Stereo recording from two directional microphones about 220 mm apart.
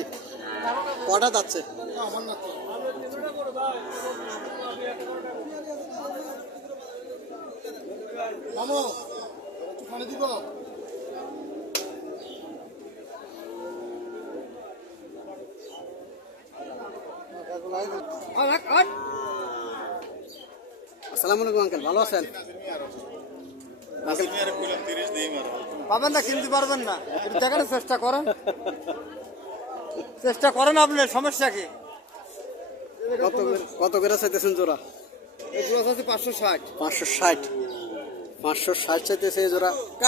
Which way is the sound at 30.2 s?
15° left (ahead or behind).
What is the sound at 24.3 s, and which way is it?
A man's voice, 45° right (ahead or behind).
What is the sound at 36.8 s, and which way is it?
A man's voice, 10° left (ahead or behind).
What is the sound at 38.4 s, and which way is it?
A man's voice, 25° left (ahead or behind).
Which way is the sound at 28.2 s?
30° left (ahead or behind).